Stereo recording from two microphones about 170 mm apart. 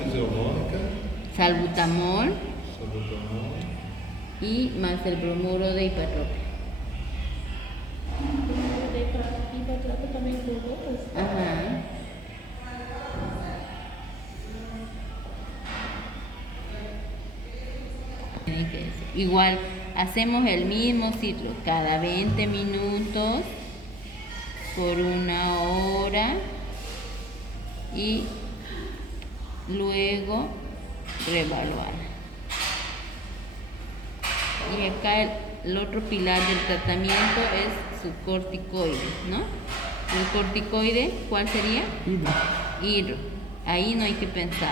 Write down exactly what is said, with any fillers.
salbutamol, salbutamol y más el bromuro de hipertropia. ¿De hipertropia también glucosa? Ajá. Igual hacemos el mismo ciclo cada veinte minutos por una hora y luego reevaluar. Y acá el, el otro pilar del tratamiento es su corticoide, ¿no? El corticoide, ¿cuál sería? Hidro. Hidro. Ahí no hay que pensar.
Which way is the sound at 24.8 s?
60° left (ahead or behind).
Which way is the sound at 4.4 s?
70° left (ahead or behind).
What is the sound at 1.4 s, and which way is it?
A woman's voice, 65° left (ahead or behind).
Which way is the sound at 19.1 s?
65° left (ahead or behind).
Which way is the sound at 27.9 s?
65° left (ahead or behind).